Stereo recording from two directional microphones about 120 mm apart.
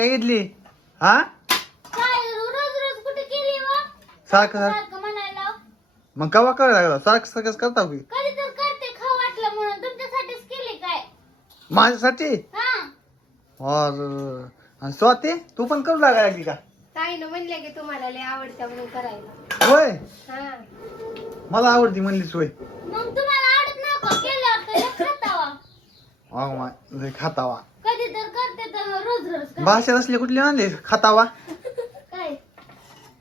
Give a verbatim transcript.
घेतली हा रोज रोज कुठे केली वा सारखं सारखं म्हणायला मग कवा करायला लागला सारखं सारखंच करता की कधी तर करते खाऊ वाटलं म्हणून तुमच्यासाठीच केली काय माझ्यासाठी हा और स्वाती तू पण करू लागायला लागली का ताईनं म्हणले की तुम्हाला लय आवडतं म्हणून करायला होय हा मला आवडती म्हणलीस होय मग तुम्हाला आवडत नको केल्यावर तर खातावा अहो मा खातावा कधी तर करते तर रोज रोज भाषा असले कुठले आणले खातावा काय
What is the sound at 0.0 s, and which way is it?
Speech, 15° left (ahead or behind).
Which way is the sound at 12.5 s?
5° left (ahead or behind).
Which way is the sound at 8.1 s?
Centre (ahead or behind).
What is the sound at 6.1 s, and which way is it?
Speech, 20° left (ahead or behind).